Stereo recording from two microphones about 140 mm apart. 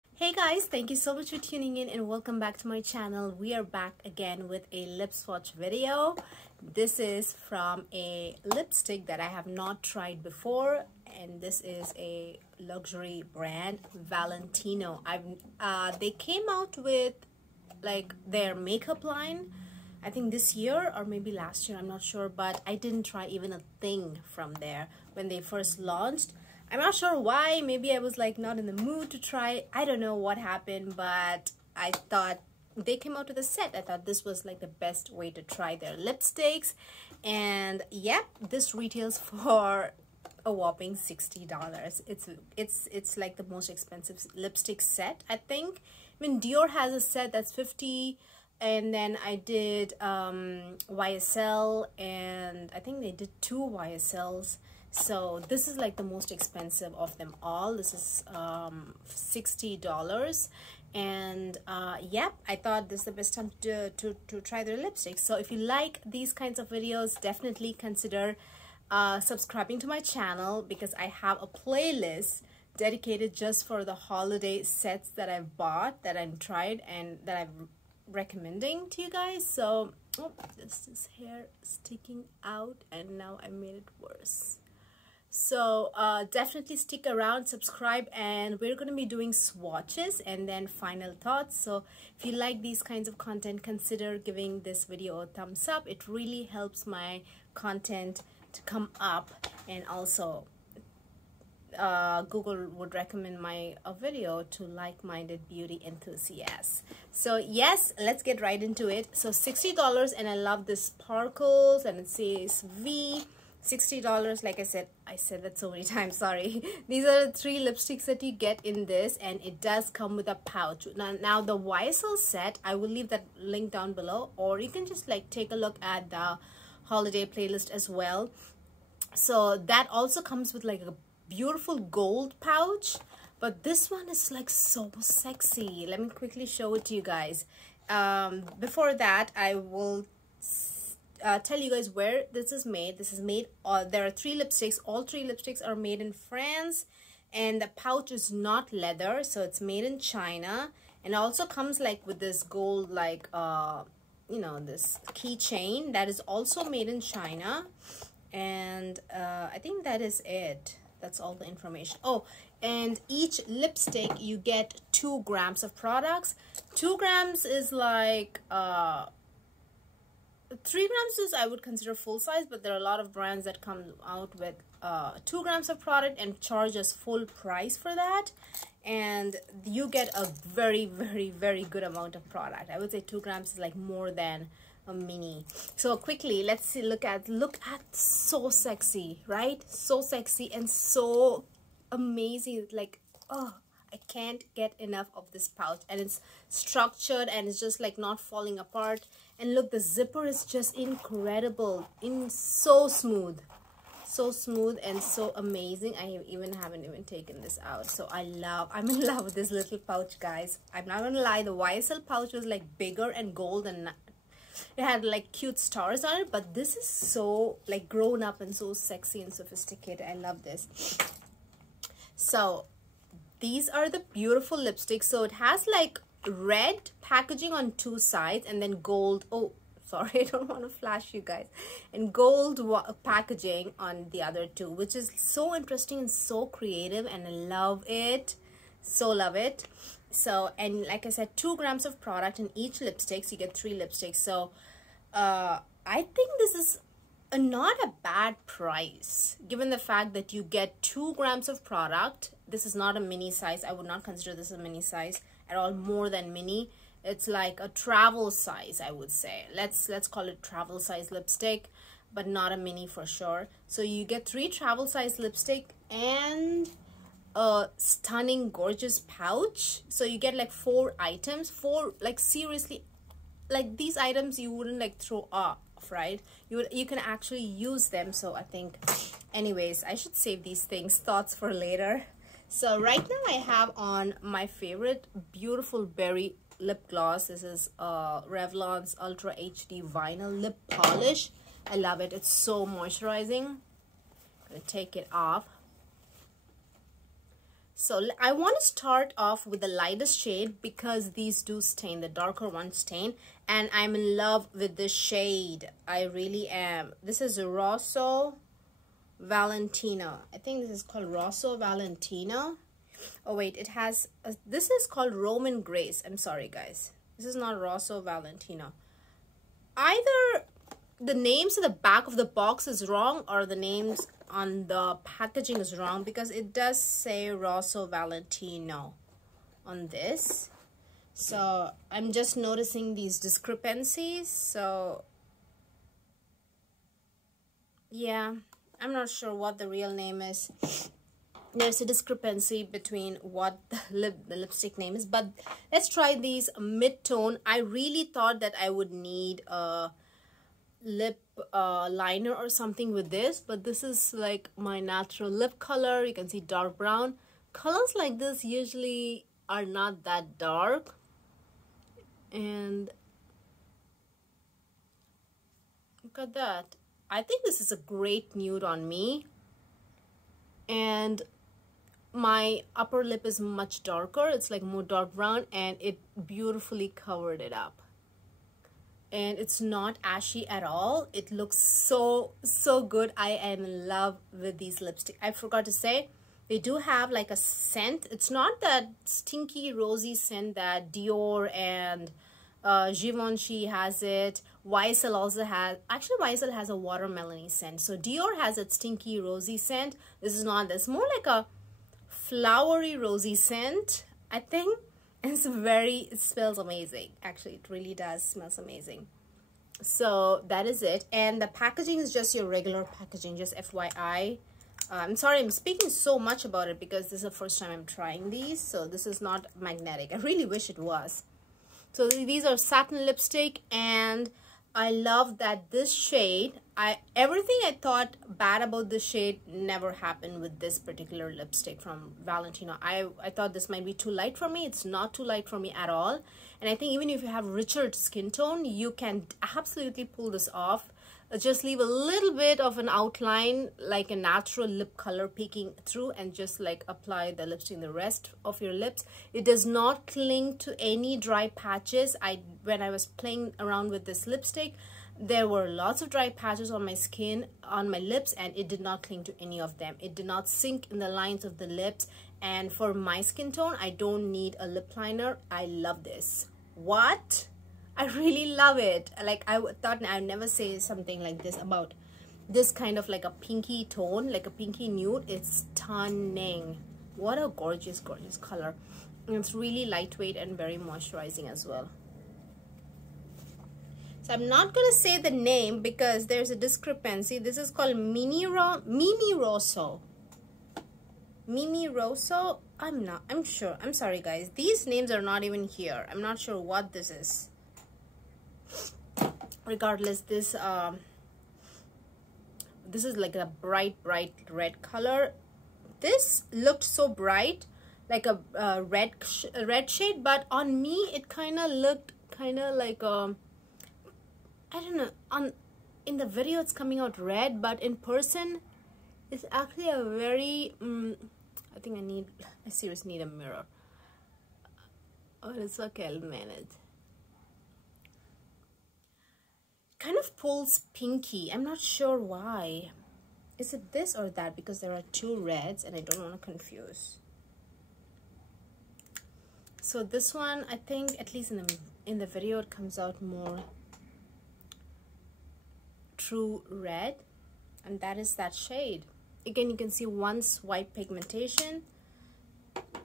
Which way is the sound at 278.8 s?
50° right (ahead or behind).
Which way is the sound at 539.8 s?
10° right (ahead or behind).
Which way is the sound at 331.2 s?
40° right (ahead or behind).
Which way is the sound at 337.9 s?
10° right (ahead or behind).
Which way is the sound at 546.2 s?
10° right (ahead or behind).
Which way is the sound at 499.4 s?
10° right (ahead or behind).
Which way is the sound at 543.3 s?
45° right (ahead or behind).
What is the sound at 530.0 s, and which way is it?
A woman's voice, 10° right (ahead or behind).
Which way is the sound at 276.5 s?
5° right (ahead or behind).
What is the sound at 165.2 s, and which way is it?
A woman's voice, 15° right (ahead or behind).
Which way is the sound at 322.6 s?
5° right (ahead or behind).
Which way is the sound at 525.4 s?
10° right (ahead or behind).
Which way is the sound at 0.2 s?
10° right (ahead or behind).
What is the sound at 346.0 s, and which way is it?
Speech, 15° right (ahead or behind).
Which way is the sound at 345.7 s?
35° right (ahead or behind).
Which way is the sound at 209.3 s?
10° right (ahead or behind).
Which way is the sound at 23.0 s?
10° right (ahead or behind).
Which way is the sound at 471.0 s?
40° right (ahead or behind).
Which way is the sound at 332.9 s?
20° right (ahead or behind).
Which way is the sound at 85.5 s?
10° right (ahead or behind).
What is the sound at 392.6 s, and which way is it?
Speech, 10° right (ahead or behind).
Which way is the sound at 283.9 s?
20° right (ahead or behind).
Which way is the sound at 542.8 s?
25° right (ahead or behind).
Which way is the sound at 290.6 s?
50° right (ahead or behind).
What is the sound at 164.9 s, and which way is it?
A woman's voice, 25° right (ahead or behind).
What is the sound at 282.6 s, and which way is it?
A woman's voice, 45° right (ahead or behind).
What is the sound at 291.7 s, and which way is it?
A woman's voice, 15° right (ahead or behind).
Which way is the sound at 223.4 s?
10° right (ahead or behind).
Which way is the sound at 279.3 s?
20° right (ahead or behind).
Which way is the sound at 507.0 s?
10° right (ahead or behind).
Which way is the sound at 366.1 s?
10° right (ahead or behind).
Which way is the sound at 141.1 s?
10° right (ahead or behind).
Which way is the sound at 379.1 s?
10° right (ahead or behind).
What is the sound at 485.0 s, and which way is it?
Speech, 15° right (ahead or behind).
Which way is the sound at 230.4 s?
10° right (ahead or behind).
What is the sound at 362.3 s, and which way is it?
Speech, 5° right (ahead or behind).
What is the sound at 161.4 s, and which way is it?
Speech, 10° right (ahead or behind).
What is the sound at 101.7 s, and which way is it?
Speech, 10° right (ahead or behind).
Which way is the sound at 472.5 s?
20° right (ahead or behind).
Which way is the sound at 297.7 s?
10° right (ahead or behind).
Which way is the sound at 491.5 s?
10° right (ahead or behind).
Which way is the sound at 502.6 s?
10° right (ahead or behind).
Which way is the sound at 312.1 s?
25° right (ahead or behind).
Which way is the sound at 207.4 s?
15° right (ahead or behind).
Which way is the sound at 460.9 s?
10° right (ahead or behind).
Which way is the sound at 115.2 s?
10° right (ahead or behind).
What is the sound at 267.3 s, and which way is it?
A woman's voice, 5° right (ahead or behind).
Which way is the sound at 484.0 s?
55° right (ahead or behind).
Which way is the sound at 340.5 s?
55° right (ahead or behind).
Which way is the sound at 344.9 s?
40° right (ahead or behind).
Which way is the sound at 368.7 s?
10° right (ahead or behind).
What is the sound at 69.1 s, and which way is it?
A woman's voice, 10° right (ahead or behind).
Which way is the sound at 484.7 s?
30° right (ahead or behind).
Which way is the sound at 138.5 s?
5° right (ahead or behind).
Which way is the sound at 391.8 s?
10° right (ahead or behind).